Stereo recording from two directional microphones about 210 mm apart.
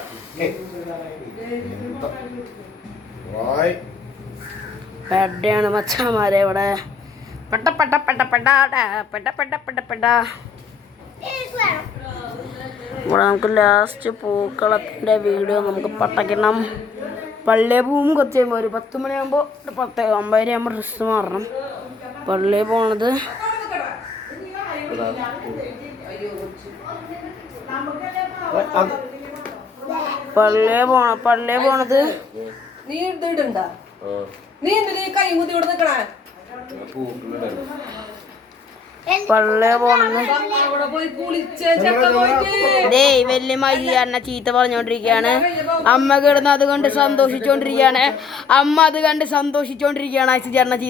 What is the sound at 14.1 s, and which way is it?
Speech, 20° left (ahead or behind).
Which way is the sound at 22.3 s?
25° right (ahead or behind).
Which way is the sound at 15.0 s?
Centre (ahead or behind).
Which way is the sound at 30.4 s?
10° right (ahead or behind).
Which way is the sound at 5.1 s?
20° right (ahead or behind).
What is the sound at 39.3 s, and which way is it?
A child's voice, 10° right (ahead or behind).